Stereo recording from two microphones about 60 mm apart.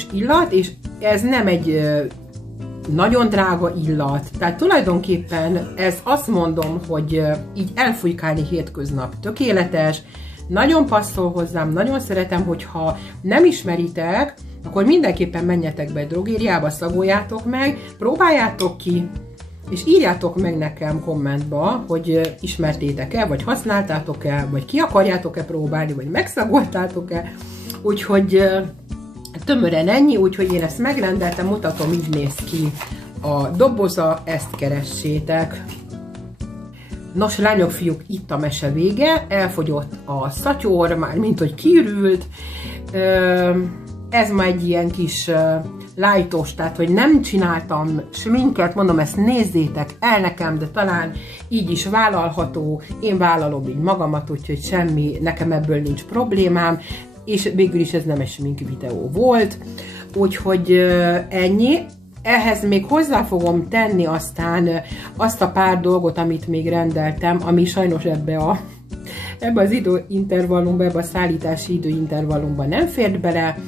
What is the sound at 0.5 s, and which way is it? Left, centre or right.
A woman's voice, right.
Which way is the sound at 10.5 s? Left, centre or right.
Right.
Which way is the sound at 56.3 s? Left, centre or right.
Right.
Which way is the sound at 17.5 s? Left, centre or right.
Right.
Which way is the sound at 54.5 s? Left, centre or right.
Right.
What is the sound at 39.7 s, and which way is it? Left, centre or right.
Speech, right.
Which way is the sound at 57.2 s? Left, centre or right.
Right.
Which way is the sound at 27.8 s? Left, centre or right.
Centre.